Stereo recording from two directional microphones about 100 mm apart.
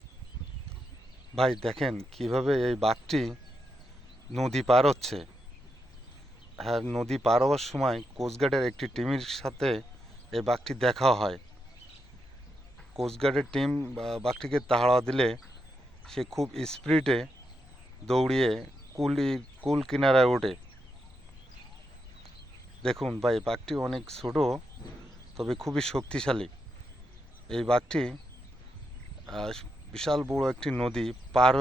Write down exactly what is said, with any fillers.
ভাই দেখেন কিভাবে এই বাঘটি নদী পার হচ্ছে। হ্যাঁ, নদী পার হওয়ার সময় কোস্টগার্ডের একটি টিমের সাথে এই বাঘটি দেখা হয়। কোস্টগার্ডের টিম বাঘটিকে তাড়া দিলে সে খুব স্পিডে দৌড়িয়ে কুলি কুল কিনারায় ওঠে। দেখুন ভাই, বাঘটি অনেক ছোট তবে খুবই শক্তিশালী। এই বাঘটি বিশাল বড় একটি নদী পার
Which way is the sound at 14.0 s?
5° left (ahead or behind).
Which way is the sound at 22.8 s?
5° left (ahead or behind).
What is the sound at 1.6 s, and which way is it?
Speech, 5° left (ahead or behind).